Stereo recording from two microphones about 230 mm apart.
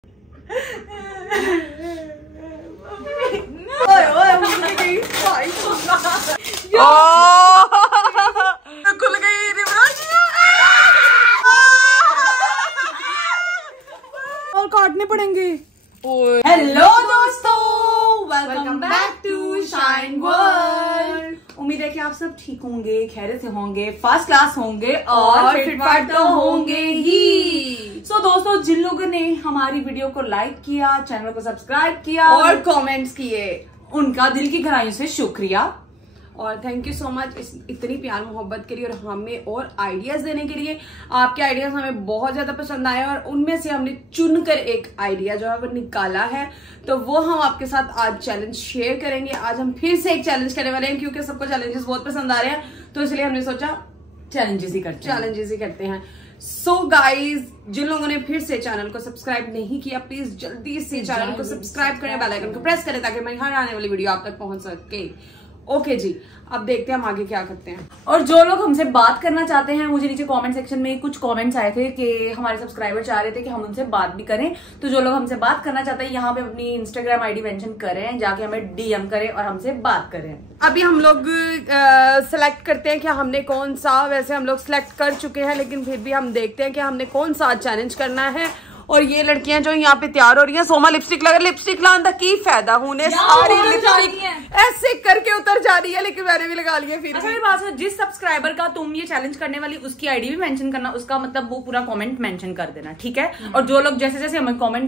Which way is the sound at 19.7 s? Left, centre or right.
Centre.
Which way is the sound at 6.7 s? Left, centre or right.
Centre.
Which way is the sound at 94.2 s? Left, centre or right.
Centre.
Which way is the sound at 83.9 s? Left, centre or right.
Centre.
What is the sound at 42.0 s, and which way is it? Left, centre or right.
A woman's voice, centre.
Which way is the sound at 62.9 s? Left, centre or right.
Centre.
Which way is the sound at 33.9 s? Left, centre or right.
Centre.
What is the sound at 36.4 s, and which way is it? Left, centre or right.
A woman's voice, centre.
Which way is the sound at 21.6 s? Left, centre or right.
Centre.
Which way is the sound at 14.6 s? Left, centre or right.
Centre.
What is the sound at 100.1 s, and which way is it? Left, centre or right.
A woman's voice, centre.